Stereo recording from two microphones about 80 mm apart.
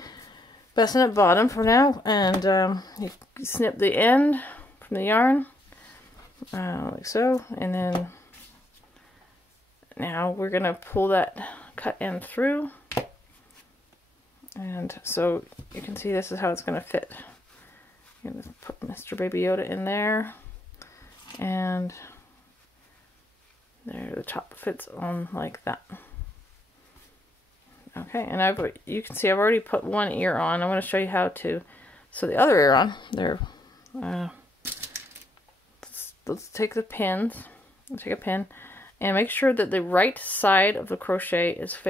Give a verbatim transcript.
bassinet bottom for now, and um, you snip the end from the yarn uh, like so, and then now we're gonna pull that cut end through, and so you can see this is how it's gonna fit. I'm gonna put Mister Baby Yoda in there, and there the top fits on like that. Okay, and I've, you can see I've already put one ear on. I want to show you how to sew the other ear on. There. Uh, let's, let's take the pins. Let's take a pin and make sure that the right side of the crochet is facing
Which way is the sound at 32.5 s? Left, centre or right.
Left.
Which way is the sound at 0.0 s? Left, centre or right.
Left.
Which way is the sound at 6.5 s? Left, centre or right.
Left.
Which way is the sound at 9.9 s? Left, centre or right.
Left.